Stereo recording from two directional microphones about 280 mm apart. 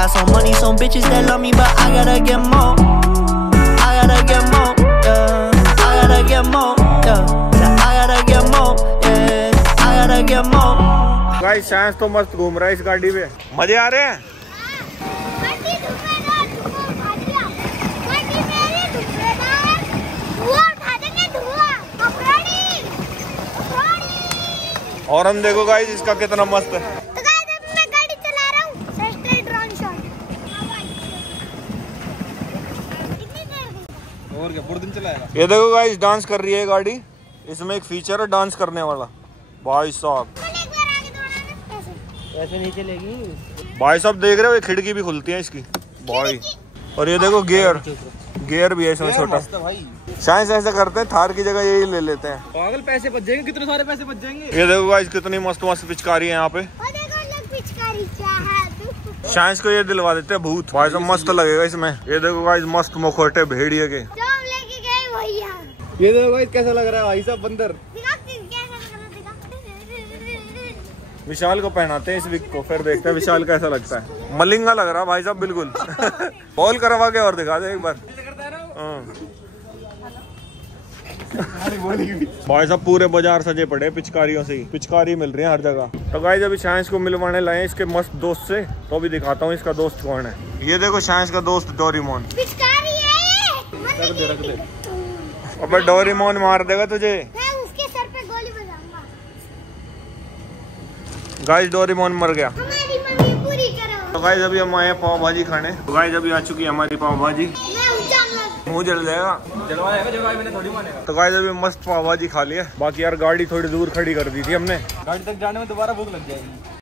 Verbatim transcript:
Got some money, some bitches that love me, but I gotta get more. I gotta get more, yeah. I gotta get more, yeah. I gotta get more, yeah. I gotta get more. Guys science तो मस्त घूम रहा है इस गाड़ी पे, मजे आ रहे हैं। और हम देखो गाइस इसका कितना मस्त है। तो गाइस अभी मैं गाड़ी चला रहा हूँ, सस्ते ड्रोन शॉट। कितनी देर और क्या पूरा दिन चलाएगा। ये देखो गाइस डांस कर रही है गाड़ी, इसमें एक फीचर है डांस करने वाला। भाई साहब ऐसे नहीं चलेगी भाई साहब, देख रहे हो खिड़की भी खुलती है इसकी भाई। और ये देखो गियर गियर भी है इसमें छोटा। साइंस ऐसा करते हैं थार की जगह यही ले लेते हैं। पागल पैसे बच जाएंगे, कितने सारे पैसे बच जाएंगे। ये देखो गाइस कितनी मस्त मस्त पिचकारी है यहाँ पे। साइंस को ये दिलवा देते हैं भूत, भाई साहब मस्त लगेगा इसमें। ये देखो गाइस मस्त मुखौटे भेड़िए के। ये देखो गाइस कैसा लग रहा है भाई साहब बंदर। विशाल को पहनाते हैं इस विक को, फिर देखते हैं विशाल कैसा लगता है। मलिंगा लग रहा भाई साहब बिल्कुल। बॉल करवा के और दिखा दे एक बार। भाई साहब पूरे बाजार सजे पड़े पिचकारियों से ही, पिचकारी मिल रही है हर जगह। तो गाइस अभी साइंस को मिलवाने लाए इसके मस्त दोस्त से, तो अभी दिखाता हूँ इसका दोस्त कौन है। ये देखो साइंस का दोस्त डोरेमोन। पिचकारी है। रख दे रख दे। अबे डोरेमोन मार देगा तुझे। मैं उसके सर पे गोली बजाऊंगा। गाइस डोरेमोन मर गया। हमारी मम्मी पूरी करो। तो गाइस अभी हम आए पाव भाजी खाने। तो गाइस अभी आ चुकी है हमारी पाव भाजी। मुँह जल जाएगा, जलवाएगा जलवाएगा मैंने थोड़ी मानेगा। तो गाइस अभी मस्त पाव भाजी खा लिया। बाकी यार गाड़ी थोड़ी दूर खड़ी कर दी थी हमने, गाड़ी तक जाने में दोबारा भूख लग जाएगी।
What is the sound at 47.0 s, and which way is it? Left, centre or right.
Speech, centre.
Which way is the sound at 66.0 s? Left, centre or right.
Centre.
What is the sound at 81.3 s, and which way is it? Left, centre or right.
Speech, centre.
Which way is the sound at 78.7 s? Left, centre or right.
Centre.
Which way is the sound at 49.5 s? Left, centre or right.
Left.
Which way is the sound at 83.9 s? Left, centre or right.
Centre.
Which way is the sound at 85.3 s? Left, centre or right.
Centre.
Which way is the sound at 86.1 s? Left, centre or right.
Centre.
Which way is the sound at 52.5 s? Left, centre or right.
Left.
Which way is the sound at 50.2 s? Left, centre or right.
Centre.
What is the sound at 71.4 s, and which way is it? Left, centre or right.
Speech, centre.